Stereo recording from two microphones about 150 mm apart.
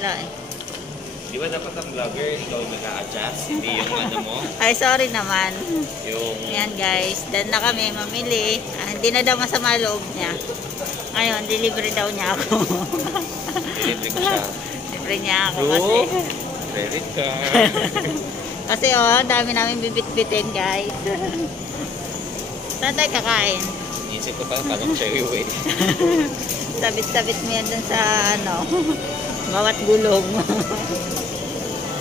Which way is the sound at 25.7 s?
5° left (ahead or behind).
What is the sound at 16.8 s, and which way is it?
Speech, 30° right (ahead or behind).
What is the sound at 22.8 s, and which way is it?
Speech, 5° right (ahead or behind).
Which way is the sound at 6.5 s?
10° left (ahead or behind).